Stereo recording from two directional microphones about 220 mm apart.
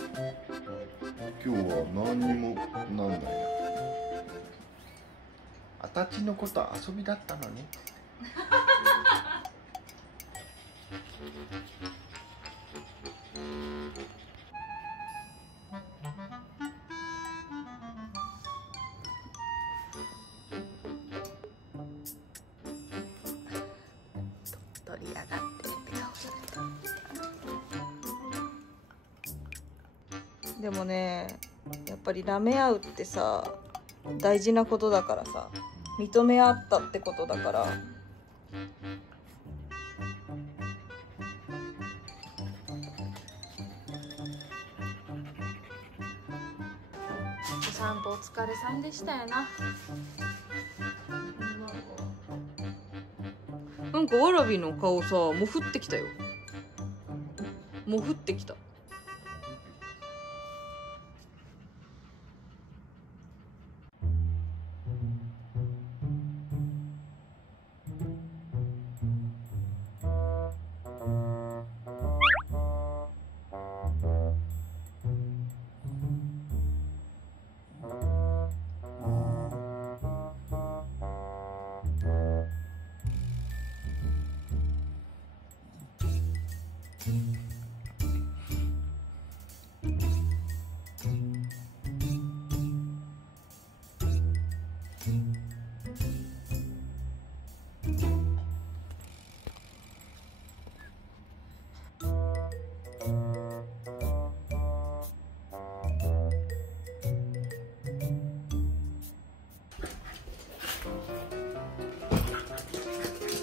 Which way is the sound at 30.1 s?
Centre (ahead or behind).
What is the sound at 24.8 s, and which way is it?
Speech, 20° right (ahead or behind).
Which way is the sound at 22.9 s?
Centre (ahead or behind).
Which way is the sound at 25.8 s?
Centre (ahead or behind).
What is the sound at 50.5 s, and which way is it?
Music, centre (ahead or behind).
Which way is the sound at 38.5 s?
Centre (ahead or behind).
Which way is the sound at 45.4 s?
Centre (ahead or behind).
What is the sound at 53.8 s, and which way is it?
Speech, 5° right (ahead or behind).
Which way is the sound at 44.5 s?
Centre (ahead or behind).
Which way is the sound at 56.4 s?
Centre (ahead or behind).